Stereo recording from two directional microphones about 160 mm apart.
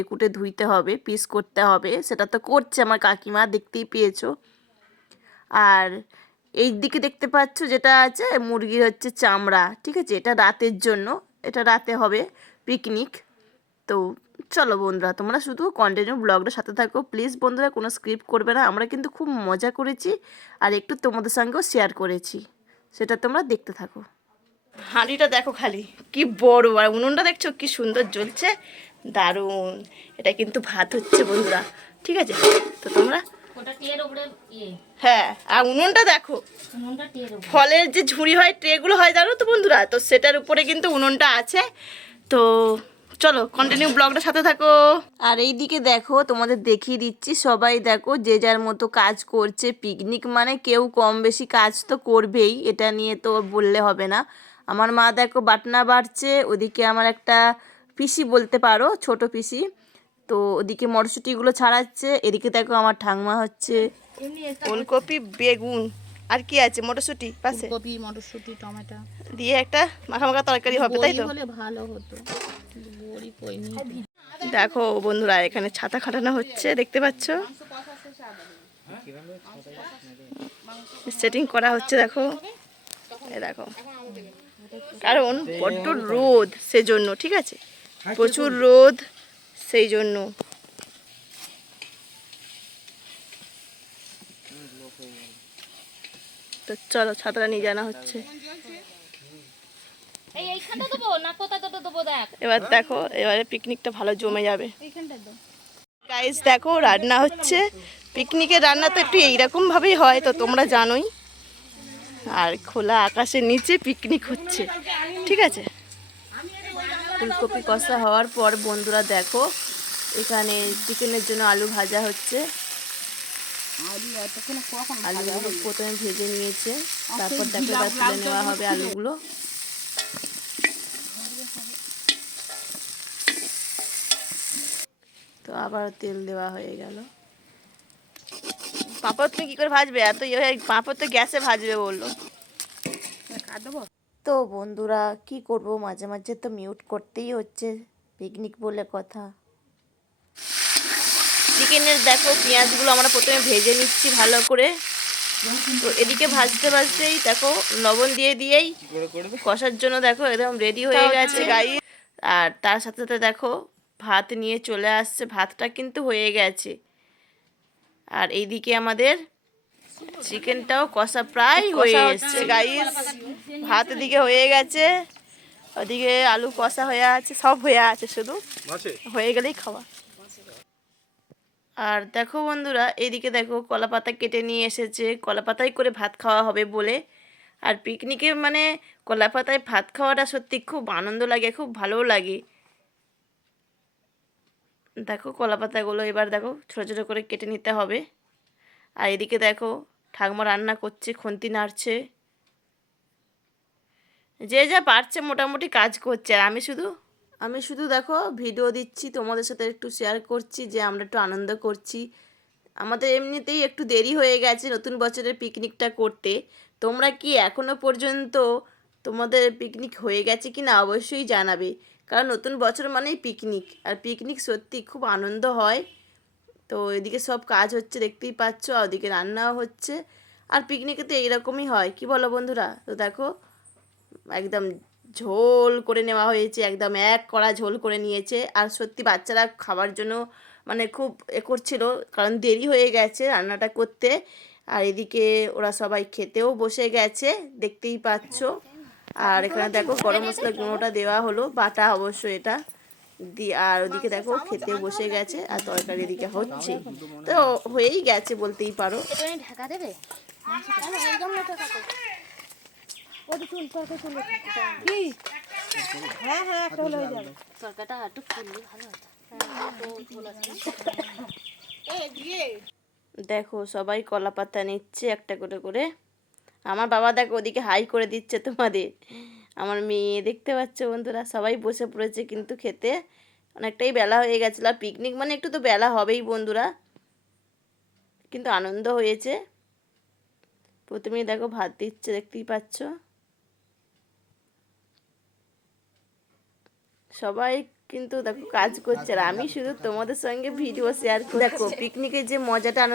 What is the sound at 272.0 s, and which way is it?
Speech, 35° right (ahead or behind).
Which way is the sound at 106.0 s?
Centre (ahead or behind).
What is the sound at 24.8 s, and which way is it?
A woman's voice, centre (ahead or behind).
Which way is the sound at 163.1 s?
5° right (ahead or behind).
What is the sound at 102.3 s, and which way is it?
Speech, 5° right (ahead or behind).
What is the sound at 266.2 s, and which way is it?
Speech, 40° left (ahead or behind).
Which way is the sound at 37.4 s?
Centre (ahead or behind).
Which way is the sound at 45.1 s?
25° left (ahead or behind).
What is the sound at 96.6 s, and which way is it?
Speech, 5° right (ahead or behind).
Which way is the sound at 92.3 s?
65° right (ahead or behind).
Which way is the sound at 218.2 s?
15° left (ahead or behind).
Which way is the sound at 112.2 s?
5° right (ahead or behind).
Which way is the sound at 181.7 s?
Centre (ahead or behind).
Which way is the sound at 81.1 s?
5° right (ahead or behind).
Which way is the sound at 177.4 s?
15° right (ahead or behind).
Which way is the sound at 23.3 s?
20° left (ahead or behind).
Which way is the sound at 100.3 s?
20° right (ahead or behind).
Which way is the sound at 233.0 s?
20° left (ahead or behind).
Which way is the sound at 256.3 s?
35° left (ahead or behind).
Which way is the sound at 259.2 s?
5° left (ahead or behind).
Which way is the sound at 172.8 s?
75° right (ahead or behind).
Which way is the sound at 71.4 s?
20° left (ahead or behind).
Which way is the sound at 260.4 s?
50° right (ahead or behind).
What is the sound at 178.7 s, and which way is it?
Speech, 10° left (ahead or behind).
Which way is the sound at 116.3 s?
90° right.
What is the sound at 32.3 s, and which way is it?
Speech, 20° right (ahead or behind).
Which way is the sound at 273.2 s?
10° left (ahead or behind).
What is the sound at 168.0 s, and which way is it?
Speech, centre (ahead or behind).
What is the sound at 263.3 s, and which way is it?
Speech, 35° left (ahead or behind).